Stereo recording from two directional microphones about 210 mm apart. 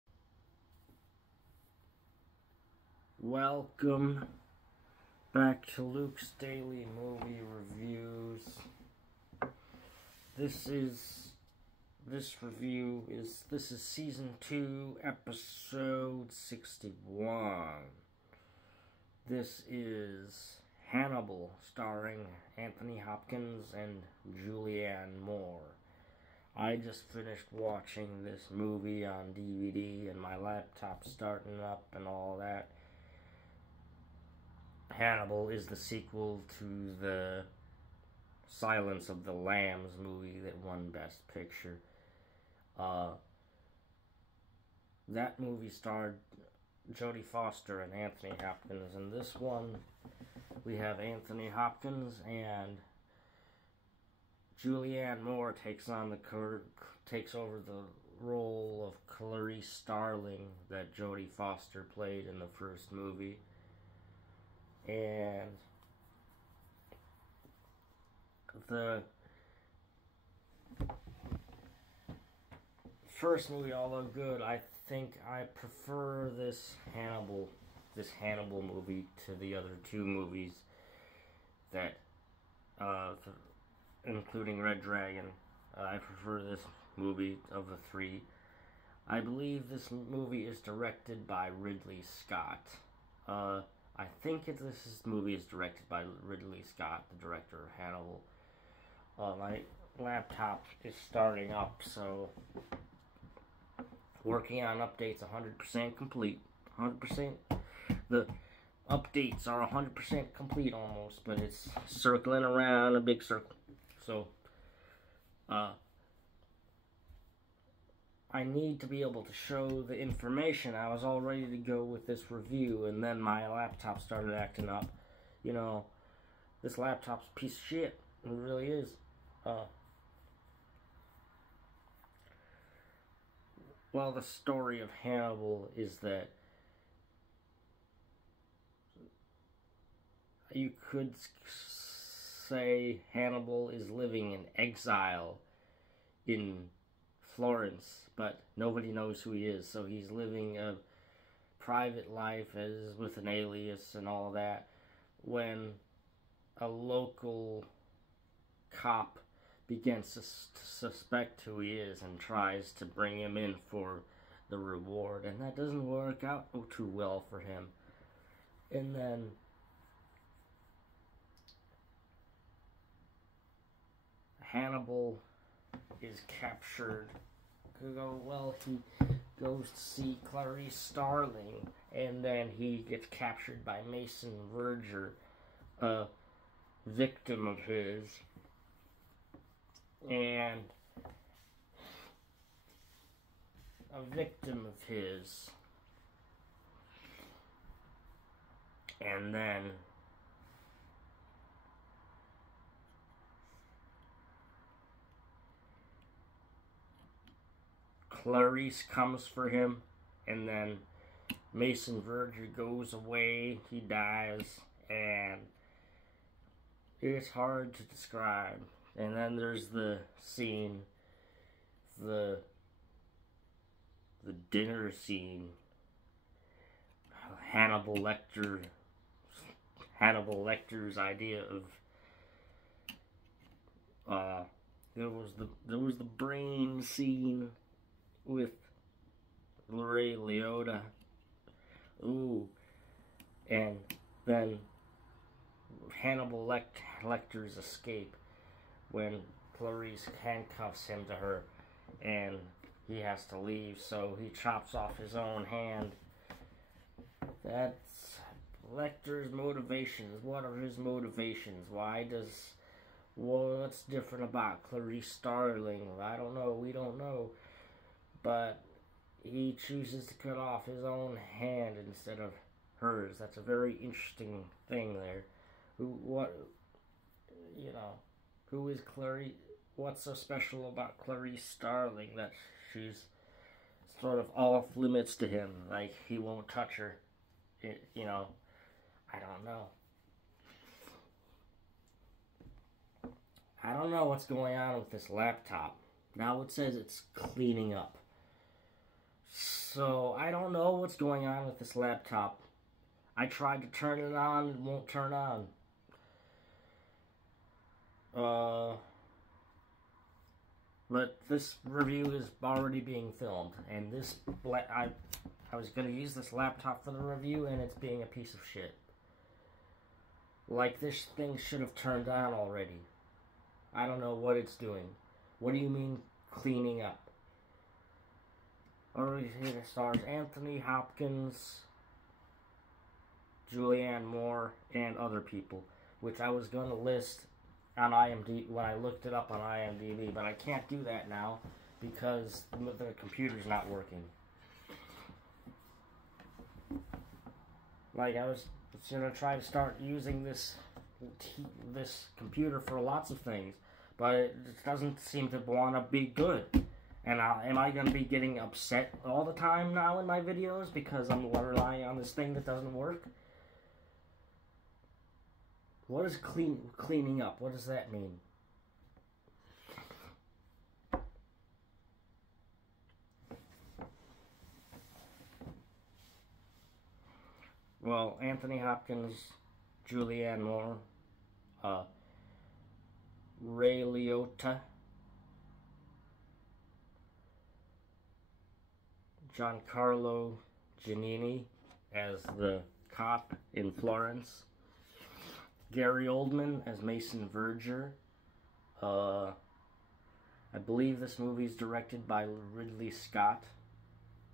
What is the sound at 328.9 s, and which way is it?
Speech, 10° right (ahead or behind).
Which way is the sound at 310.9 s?
10° right (ahead or behind).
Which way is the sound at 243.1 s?
10° right (ahead or behind).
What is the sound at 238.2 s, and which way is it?
Speech, 10° right (ahead or behind).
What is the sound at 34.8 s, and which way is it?
Speech, 5° right (ahead or behind).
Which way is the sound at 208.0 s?
10° right (ahead or behind).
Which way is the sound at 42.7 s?
10° right (ahead or behind).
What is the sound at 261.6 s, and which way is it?
Speech, 15° right (ahead or behind).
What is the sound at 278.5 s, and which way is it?
Speech, 10° right (ahead or behind).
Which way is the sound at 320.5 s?
15° right (ahead or behind).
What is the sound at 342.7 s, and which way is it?
Speech, 10° right (ahead or behind).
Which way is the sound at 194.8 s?
10° right (ahead or behind).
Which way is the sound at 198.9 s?
10° right (ahead or behind).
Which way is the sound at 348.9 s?
15° right (ahead or behind).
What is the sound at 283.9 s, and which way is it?
Speech, 15° right (ahead or behind).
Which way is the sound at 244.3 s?
10° right (ahead or behind).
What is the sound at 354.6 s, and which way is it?
Speech, 10° right (ahead or behind).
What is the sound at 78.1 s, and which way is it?
Speech, 10° right (ahead or behind).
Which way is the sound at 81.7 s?
10° right (ahead or behind).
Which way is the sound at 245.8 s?
10° right (ahead or behind).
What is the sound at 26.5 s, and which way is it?
Speech, 5° right (ahead or behind).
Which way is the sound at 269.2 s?
15° right (ahead or behind).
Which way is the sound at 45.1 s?
10° right (ahead or behind).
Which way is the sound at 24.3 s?
15° right (ahead or behind).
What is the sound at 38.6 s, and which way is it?
Speech, 10° right (ahead or behind).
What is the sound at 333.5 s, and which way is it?
Speech, 10° right (ahead or behind).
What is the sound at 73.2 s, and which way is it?
Speech, 10° right (ahead or behind).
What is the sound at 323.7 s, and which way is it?
Speech, 15° right (ahead or behind).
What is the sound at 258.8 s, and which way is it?
Speech, 15° right (ahead or behind).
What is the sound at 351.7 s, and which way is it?
Speech, 15° right (ahead or behind).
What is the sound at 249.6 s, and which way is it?
Speech, 15° right (ahead or behind).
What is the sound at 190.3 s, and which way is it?
Drawer open or close, 10° right (ahead or behind).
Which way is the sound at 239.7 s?
10° right (ahead or behind).